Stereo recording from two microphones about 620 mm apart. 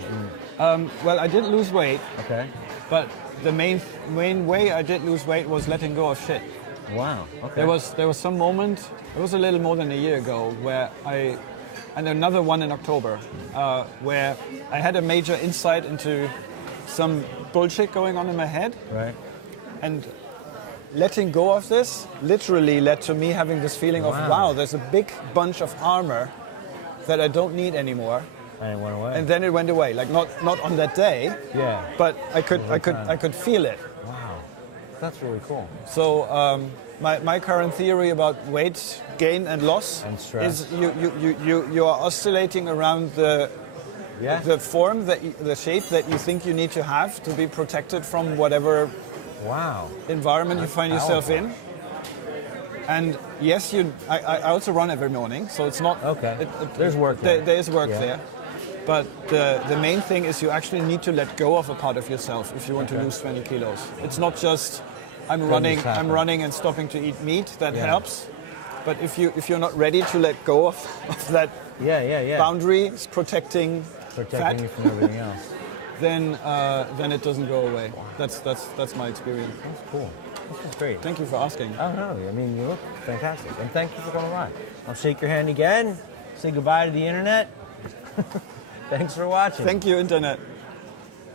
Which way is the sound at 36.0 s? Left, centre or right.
Right.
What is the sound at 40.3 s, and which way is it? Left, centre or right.
A man's voice, left.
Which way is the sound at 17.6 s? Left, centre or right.
Right.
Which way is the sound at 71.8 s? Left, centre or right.
Left.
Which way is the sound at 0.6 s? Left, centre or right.
Right.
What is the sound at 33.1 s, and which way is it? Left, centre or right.
A man's voice, right.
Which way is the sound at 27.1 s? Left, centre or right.
Right.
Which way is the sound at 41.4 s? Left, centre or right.
Right.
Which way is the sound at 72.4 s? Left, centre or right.
Right.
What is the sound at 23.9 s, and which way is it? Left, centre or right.
A man's voice, right.